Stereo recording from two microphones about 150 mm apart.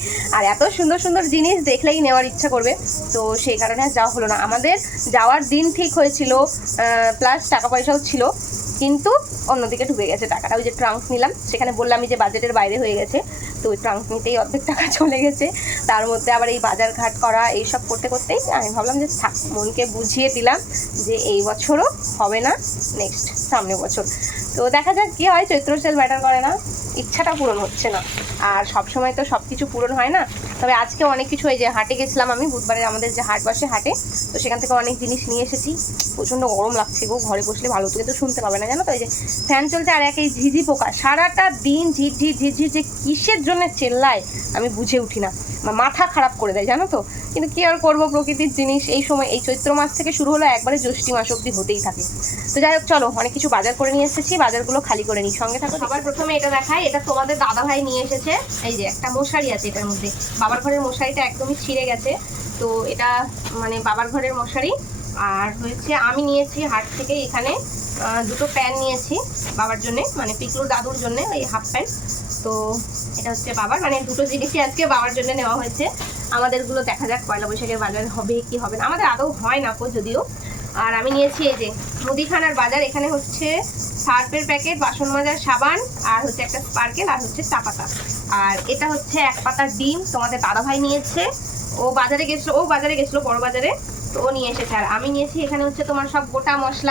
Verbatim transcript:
আর এত সুন্দর সুন্দর জিনিস দেখলেই নেওয়ার ইচ্ছা করবে, তো সেই কারণে আর যাওয়া হলো না। আমাদের যাওয়ার দিন ঠিক হয়েছিল, প্লাস টাকা পয়সাও ছিল, কিন্তু অন্যদিকে ঢুকে গেছে টাকাটা। ওই যে ট্রাঙ্ক নিলাম, সেখানে বললাম যে বাজেটের বাইরে হয়ে গেছে, তো ওই ট্রাঙ্ক নিতেই অর্ধেক টাকা চলে গেছে। তার মধ্যে আবার এই বাজার ঘাট করা এইসব করতে করতেই আমি ভাবলাম যে থাক, মনকে বুঝিয়ে দিলাম যে এই বছরও হবে না, নেক্সট সামনে বছর। তো দেখা যাক কী হয়, চৈত্র সেল ম্যাটার করে না, ইচ্ছাটা পূরণ হচ্ছে না। আর সব সময় তো সব কিছু পূরণ হয় না, তবে আজকে অনেক কিছু, এই যে হাটে গেছিলাম আমি, বুধবারে আমাদের যে হাট বসে হাটে, তো সেখান থেকে অনেক জিনিস নিয়ে এসেছি। প্রচণ্ড গরম লাগছে গো, ঘরে বসলে ভালো থেকে তো শুনতে পাবে না জানো তো। এই যে ফ্যান চলছে, আর এক এই ঝিঝি পোকা সারাটা দিন ঝিঝঝি ঝিঝঝি যে কিসের জন্য চেল্লায় আমি বুঝে উঠি না, মাথা খারাপ করে দেয় জানো তো। কিন্তু কী আর করবো, প্রকৃতির জিনিস। এই সময় এই চৈত্র মাস থেকে শুরু হলো, একবারে জ্যৈষ্ঠী মাস অবধি হতেই থাকে। তো যাই হোক, চলো অনেক কিছু বাজার করে নিয়ে এসেছি, বাজারগুলো খালি করে নিই, সঙ্গে থাকো। সবার প্রথমে এটা দেখাই, এটা তোমাদের দাদা ভাই নিয়ে এসেছে। এই যে একটা মশারি আছে এটার মধ্যে, বাবার ঘরের মশারিটা একদমই ছিঁড়ে গেছে, তো এটা মানে বাবার ঘরের মশারি। আর হয়েছে আমি নিয়েছি হাট থেকে এখানে দুটো প্যান্ট নিয়েছি বাবার জন্যে, মানে পিকলুর দাদুর জন্যে, এই হাফ প্যান্ট। তো এটা হচ্ছে বাবার, মানে দুটো জিনিসই আজকে বাবার জন্য নেওয়া হয়েছে। আমাদেরগুলো দেখা যাক পয়লা বৈশাখের বাজার হবে কি হবে না, আমাদের আদৌ হয় না কো যদিও। আর আমি নিয়েছি এই যে মুদিখানার বাজার, এখানে হচ্ছে সার্ফের প্যাকেট, বাসন মাজার সাবান, আর হচ্ছে একটা স্পার্কেল, আর হচ্ছে চা পাতা। আর এটা হচ্ছে এক পাতার ডিম, তোমাদের দাদাভাই নিয়েছে, ও বাজারে গেছিলো ও বাজারে গেছিলো বড় বাজারে, তো ও নিয়ে এসেছে। আর আমি নিয়েছি এখানে হচ্ছে তোমার সব গোটা মশলা,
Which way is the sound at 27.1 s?
10° left (ahead or behind).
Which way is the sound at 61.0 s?
Centre (ahead or behind).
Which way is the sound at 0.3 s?
20° left (ahead or behind).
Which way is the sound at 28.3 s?
20° left (ahead or behind).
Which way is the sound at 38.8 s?
15° left (ahead or behind).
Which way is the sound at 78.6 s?
Centre (ahead or behind).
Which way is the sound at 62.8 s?
Centre (ahead or behind).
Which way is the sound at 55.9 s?
Centre (ahead or behind).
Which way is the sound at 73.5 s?
Centre (ahead or behind).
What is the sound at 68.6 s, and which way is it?
A woman's voice, centre (ahead or behind).